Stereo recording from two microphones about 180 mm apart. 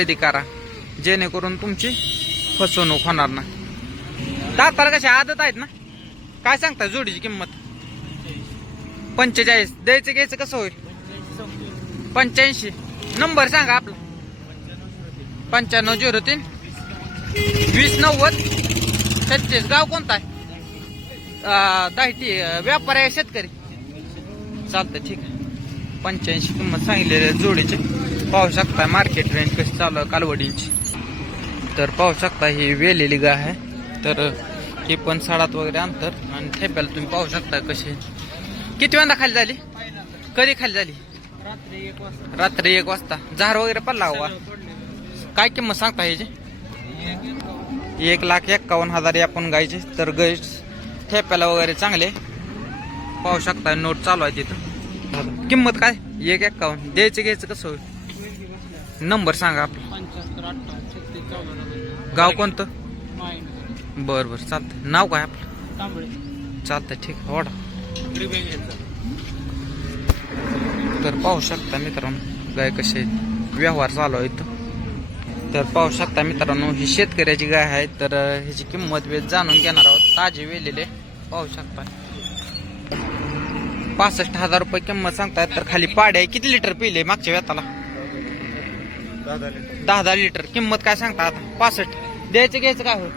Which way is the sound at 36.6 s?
10° right (ahead or behind).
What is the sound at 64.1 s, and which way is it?
A man's voice, 5° right (ahead or behind).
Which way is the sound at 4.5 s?
10° right (ahead or behind).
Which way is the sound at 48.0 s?
10° right (ahead or behind).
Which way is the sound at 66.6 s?
Centre (ahead or behind).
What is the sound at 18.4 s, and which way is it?
Vehicle, 30° left (ahead or behind).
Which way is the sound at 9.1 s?
5° right (ahead or behind).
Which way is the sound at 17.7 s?
Centre (ahead or behind).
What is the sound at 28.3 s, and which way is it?
Speech, 5° left (ahead or behind).